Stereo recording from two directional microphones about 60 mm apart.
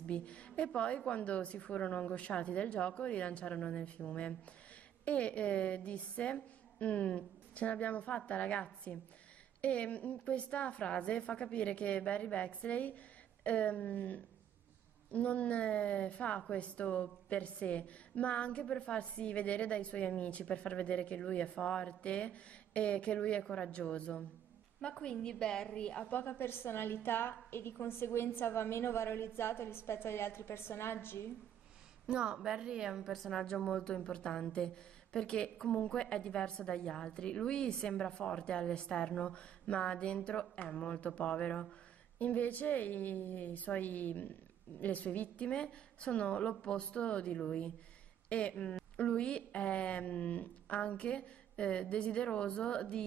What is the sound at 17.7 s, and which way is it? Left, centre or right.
A woman's voice, left.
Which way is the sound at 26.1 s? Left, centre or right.
Left.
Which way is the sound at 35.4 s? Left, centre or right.
Centre.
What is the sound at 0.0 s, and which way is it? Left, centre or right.
A woman's voice, centre.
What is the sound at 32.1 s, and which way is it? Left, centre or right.
A woman's voice, centre.